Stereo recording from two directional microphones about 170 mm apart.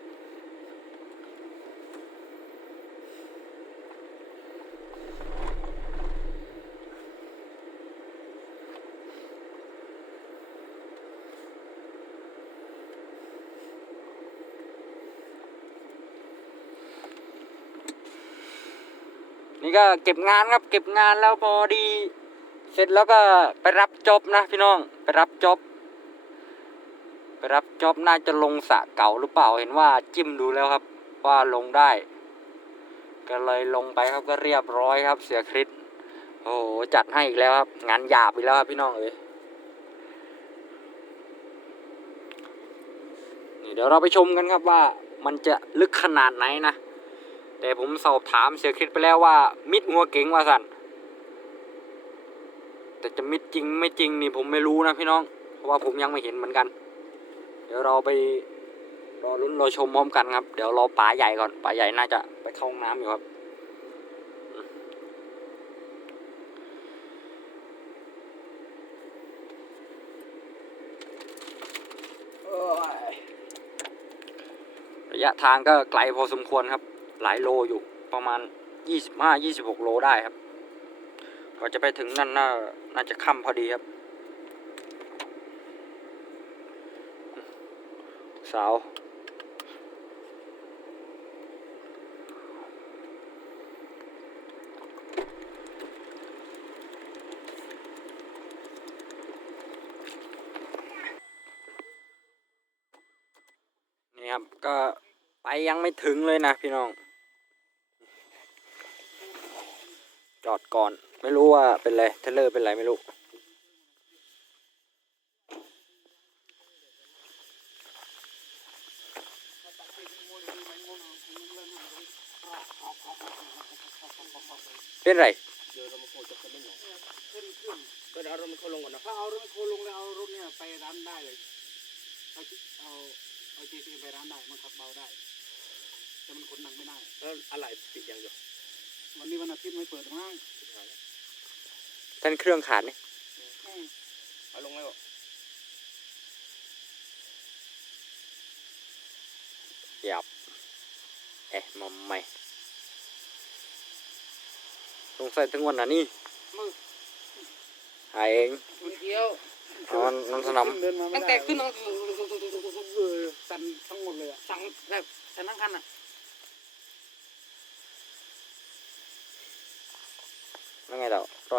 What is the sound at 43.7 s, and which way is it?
Speech, 30° left (ahead or behind).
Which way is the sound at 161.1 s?
25° left (ahead or behind).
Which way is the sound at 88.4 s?
10° left (ahead or behind).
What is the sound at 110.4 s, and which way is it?
Speech, 5° right (ahead or behind).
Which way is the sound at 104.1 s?
5° left (ahead or behind).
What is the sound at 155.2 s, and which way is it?
Speech, 5° left (ahead or behind).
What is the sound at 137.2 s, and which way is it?
Owl, 40° left (ahead or behind).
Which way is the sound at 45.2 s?
25° left (ahead or behind).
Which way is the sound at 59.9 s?
20° left (ahead or behind).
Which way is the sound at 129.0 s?
Centre (ahead or behind).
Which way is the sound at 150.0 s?
5° left (ahead or behind).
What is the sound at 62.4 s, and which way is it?
Speech, 45° left (ahead or behind).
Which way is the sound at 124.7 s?
5° left (ahead or behind).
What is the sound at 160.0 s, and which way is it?
Speech, 15° left (ahead or behind).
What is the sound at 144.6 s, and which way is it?
Owl, 35° left (ahead or behind).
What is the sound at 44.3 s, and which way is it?
Speech, 45° left (ahead or behind).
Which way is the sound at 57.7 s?
30° left (ahead or behind).